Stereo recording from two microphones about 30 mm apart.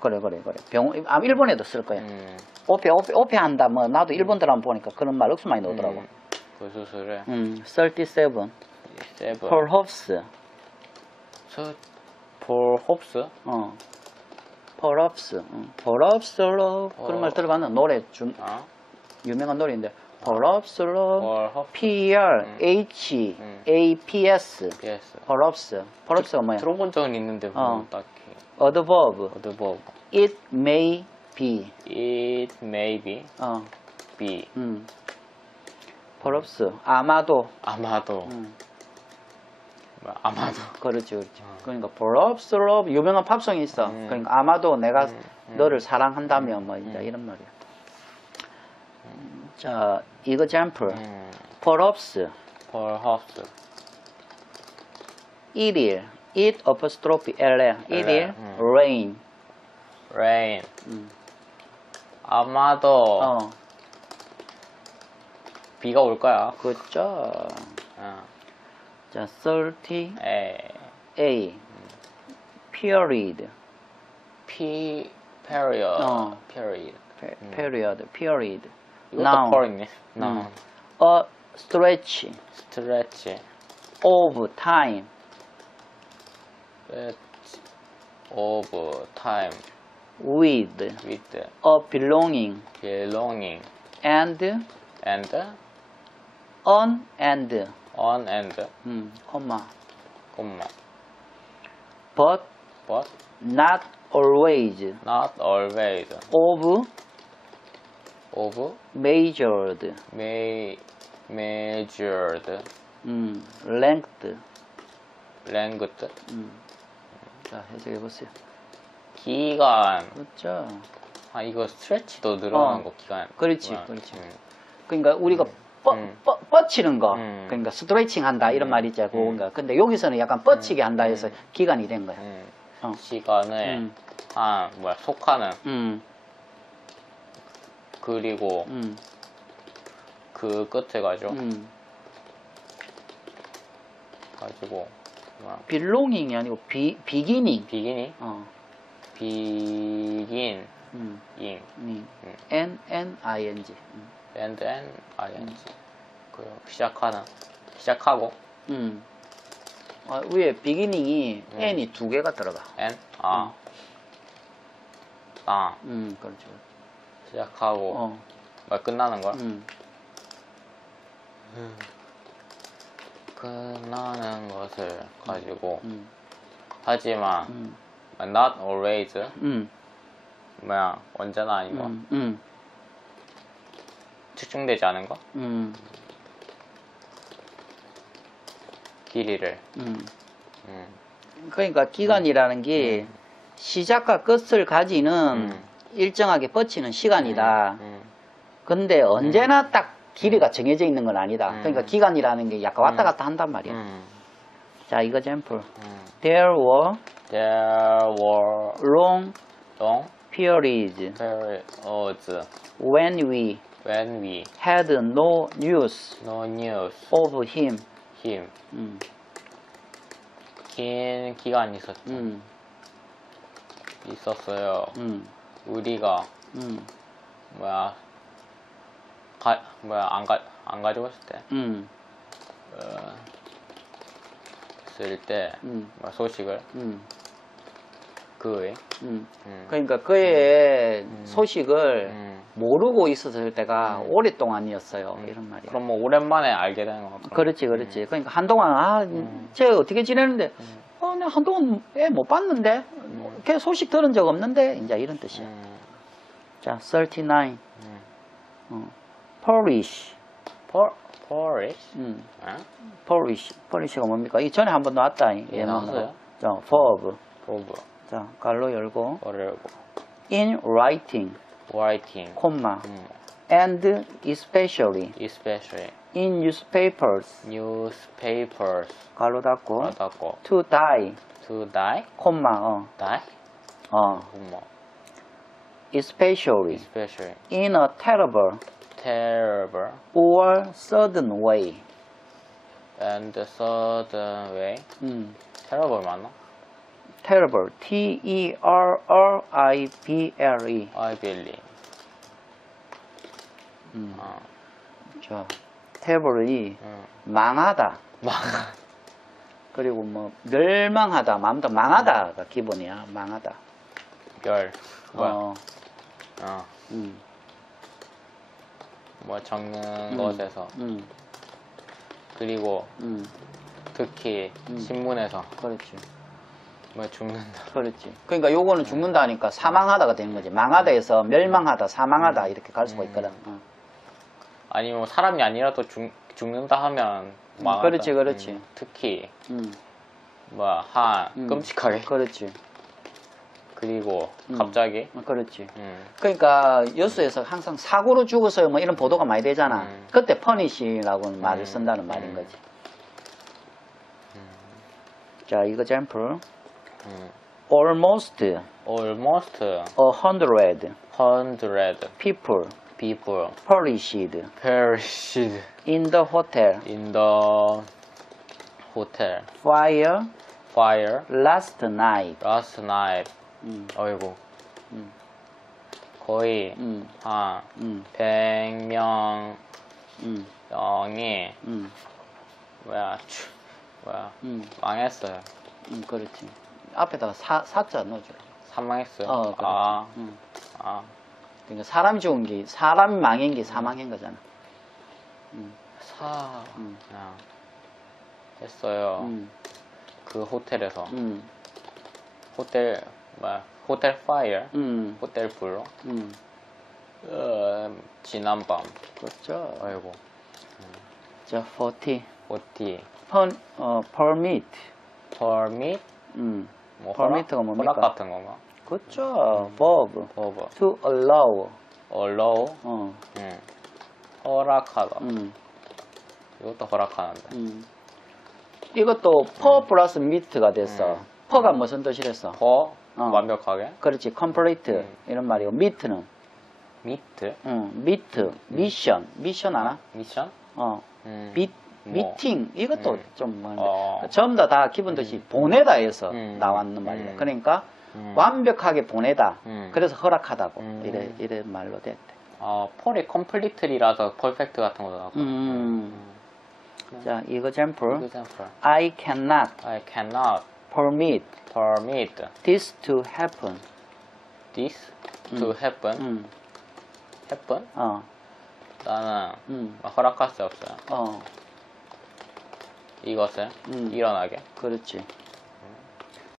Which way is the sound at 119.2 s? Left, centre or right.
Centre.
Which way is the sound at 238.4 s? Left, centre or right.
Centre.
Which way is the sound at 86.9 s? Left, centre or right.
Centre.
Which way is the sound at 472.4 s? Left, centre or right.
Centre.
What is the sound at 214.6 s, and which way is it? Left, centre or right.
Speech, centre.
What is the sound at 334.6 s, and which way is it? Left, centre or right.
Speech, centre.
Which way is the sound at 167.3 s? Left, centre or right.
Centre.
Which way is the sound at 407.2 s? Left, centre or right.
Centre.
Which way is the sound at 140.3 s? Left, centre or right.
Centre.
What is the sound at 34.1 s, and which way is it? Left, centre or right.
Speech, centre.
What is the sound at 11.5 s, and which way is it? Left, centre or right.
Speech, centre.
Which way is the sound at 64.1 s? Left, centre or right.
Centre.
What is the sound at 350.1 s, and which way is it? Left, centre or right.
Speech, centre.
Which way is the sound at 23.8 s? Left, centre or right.
Centre.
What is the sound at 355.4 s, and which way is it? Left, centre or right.
Speech, centre.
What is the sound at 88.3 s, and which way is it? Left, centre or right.
Speech, centre.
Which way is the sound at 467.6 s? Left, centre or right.
Centre.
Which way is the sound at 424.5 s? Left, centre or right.
Centre.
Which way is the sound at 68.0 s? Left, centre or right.
Centre.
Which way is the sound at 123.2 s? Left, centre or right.
Centre.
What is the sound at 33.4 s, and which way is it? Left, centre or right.
Typing, centre.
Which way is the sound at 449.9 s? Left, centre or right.
Centre.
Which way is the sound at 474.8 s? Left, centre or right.
Centre.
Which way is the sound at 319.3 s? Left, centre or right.
Centre.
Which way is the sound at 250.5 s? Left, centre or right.
Centre.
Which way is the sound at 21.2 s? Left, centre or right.
Centre.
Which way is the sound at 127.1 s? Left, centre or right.
Centre.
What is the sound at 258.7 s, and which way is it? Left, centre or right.
A man's voice, centre.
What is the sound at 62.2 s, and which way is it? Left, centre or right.
Speech, centre.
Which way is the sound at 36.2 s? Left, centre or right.
Centre.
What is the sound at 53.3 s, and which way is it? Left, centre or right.
Typewriter, centre.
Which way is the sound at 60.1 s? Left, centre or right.
Centre.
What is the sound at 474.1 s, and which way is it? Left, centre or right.
Speech, centre.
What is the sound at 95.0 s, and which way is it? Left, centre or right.
Speech, centre.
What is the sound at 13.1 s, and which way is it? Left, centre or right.
Speech, centre.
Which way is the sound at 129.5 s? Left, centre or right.
Centre.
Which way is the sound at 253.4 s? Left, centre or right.
Centre.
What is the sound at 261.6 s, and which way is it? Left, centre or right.
A man's voice, centre.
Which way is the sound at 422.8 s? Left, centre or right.
Centre.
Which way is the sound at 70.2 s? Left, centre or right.
Centre.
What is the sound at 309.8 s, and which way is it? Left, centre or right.
Speech, centre.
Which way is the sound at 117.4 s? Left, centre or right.
Centre.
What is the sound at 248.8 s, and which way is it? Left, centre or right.
Speech, centre.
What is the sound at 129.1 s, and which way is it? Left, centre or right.
Speech, centre.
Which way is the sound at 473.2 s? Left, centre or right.
Centre.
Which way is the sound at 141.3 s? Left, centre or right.
Centre.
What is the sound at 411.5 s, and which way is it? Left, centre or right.
Speech, centre.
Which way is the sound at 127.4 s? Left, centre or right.
Centre.